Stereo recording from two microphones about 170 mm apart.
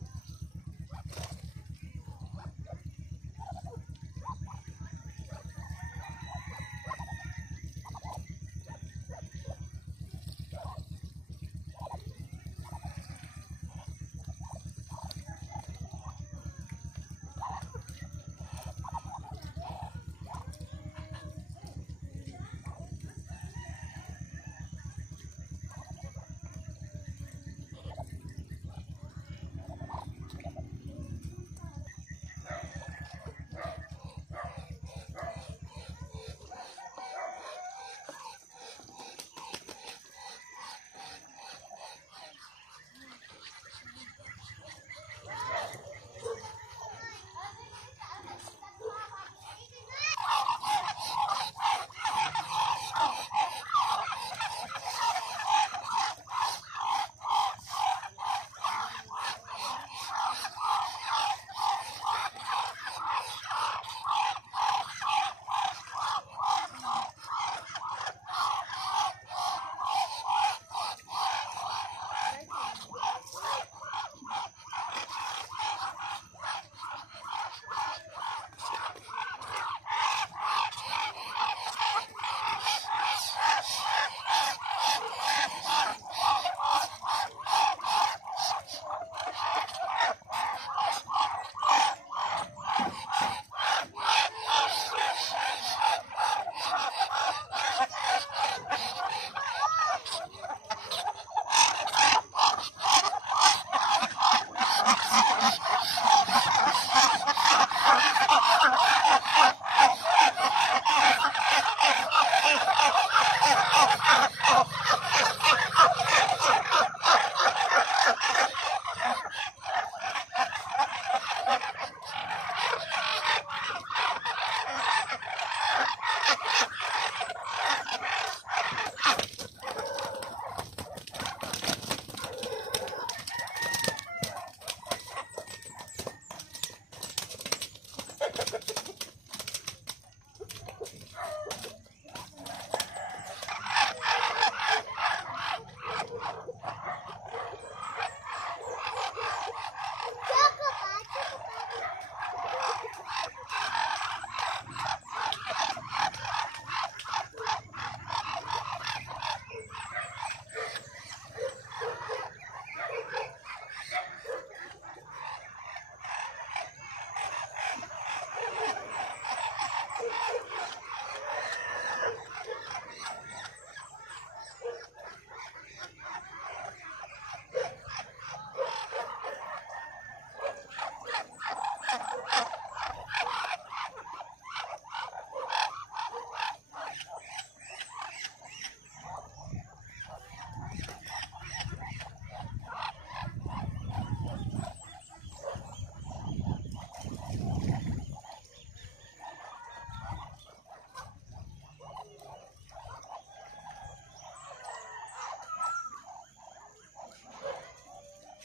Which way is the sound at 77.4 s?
20° left (ahead or behind).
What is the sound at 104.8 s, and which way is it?
Goose, 20° left (ahead or behind).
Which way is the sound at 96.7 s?
15° left (ahead or behind).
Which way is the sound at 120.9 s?
Centre (ahead or behind).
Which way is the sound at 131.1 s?
5° right (ahead or behind).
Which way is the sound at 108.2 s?
5° right (ahead or behind).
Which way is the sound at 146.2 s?
15° right (ahead or behind).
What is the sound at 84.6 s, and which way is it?
Bird, 10° left (ahead or behind).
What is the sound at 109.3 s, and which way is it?
Rub, centre (ahead or behind).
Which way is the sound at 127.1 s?
Centre (ahead or behind).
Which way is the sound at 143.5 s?
Centre (ahead or behind).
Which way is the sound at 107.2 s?
15° left (ahead or behind).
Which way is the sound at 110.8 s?
5° right (ahead or behind).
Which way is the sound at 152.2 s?
5° right (ahead or behind).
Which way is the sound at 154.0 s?
Centre (ahead or behind).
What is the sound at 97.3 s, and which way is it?
Chicken, 5° left (ahead or behind).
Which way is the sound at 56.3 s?
10° left (ahead or behind).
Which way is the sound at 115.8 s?
5° left (ahead or behind).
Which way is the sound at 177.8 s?
30° right (ahead or behind).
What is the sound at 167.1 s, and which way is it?
Chicken, 45° right (ahead or behind).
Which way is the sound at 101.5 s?
25° left (ahead or behind).